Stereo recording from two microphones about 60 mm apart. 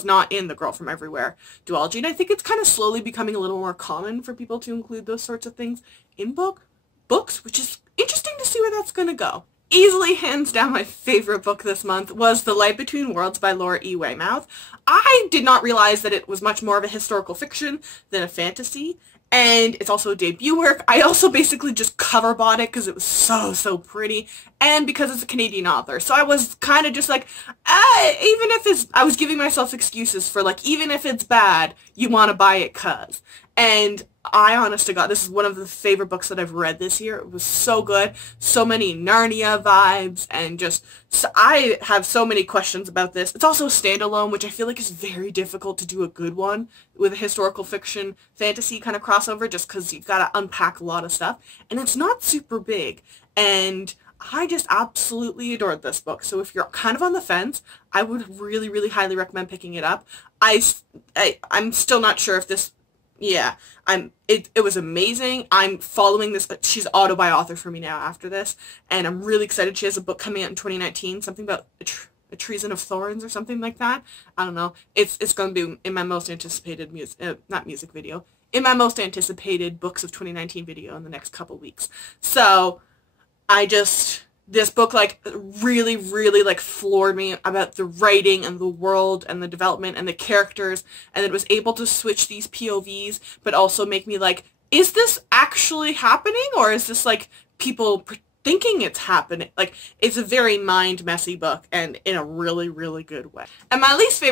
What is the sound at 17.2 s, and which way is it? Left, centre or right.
Speech, centre.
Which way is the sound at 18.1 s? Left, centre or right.
Left.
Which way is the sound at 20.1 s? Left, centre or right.
Left.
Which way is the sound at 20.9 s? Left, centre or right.
Left.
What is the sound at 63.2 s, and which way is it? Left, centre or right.
Speech, left.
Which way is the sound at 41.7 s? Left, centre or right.
Left.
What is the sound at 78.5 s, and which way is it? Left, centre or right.
Speech, left.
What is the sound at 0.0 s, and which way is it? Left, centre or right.
A woman's voice, left.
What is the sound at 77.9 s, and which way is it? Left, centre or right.
Speech, left.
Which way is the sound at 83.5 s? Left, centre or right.
Left.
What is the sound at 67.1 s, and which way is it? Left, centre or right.
Speech, left.